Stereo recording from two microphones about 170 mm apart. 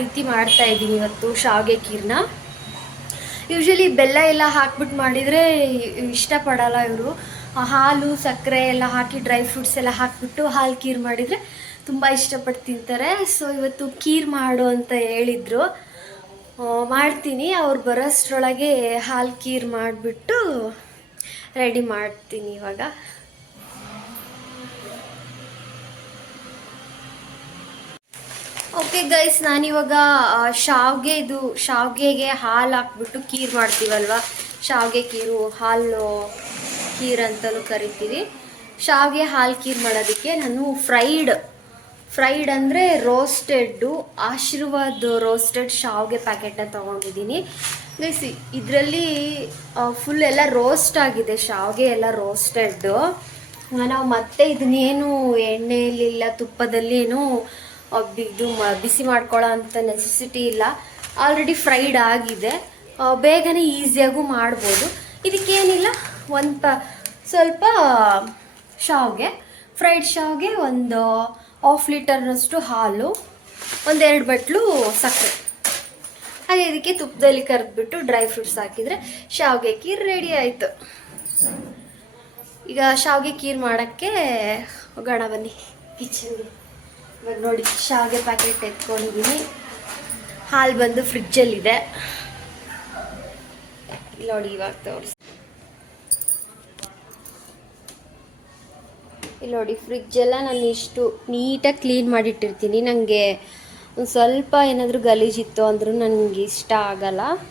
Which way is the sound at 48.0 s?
5° left (ahead or behind).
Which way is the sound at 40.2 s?
10° left (ahead or behind).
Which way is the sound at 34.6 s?
5° right (ahead or behind).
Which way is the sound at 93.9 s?
50° left (ahead or behind).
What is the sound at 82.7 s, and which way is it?
A woman's voice, centre (ahead or behind).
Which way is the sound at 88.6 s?
5° right (ahead or behind).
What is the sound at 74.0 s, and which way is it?
A woman's voice, centre (ahead or behind).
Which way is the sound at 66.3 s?
10° right (ahead or behind).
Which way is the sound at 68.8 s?
15° right (ahead or behind).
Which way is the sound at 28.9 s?
5° left (ahead or behind).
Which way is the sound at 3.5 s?
5° left (ahead or behind).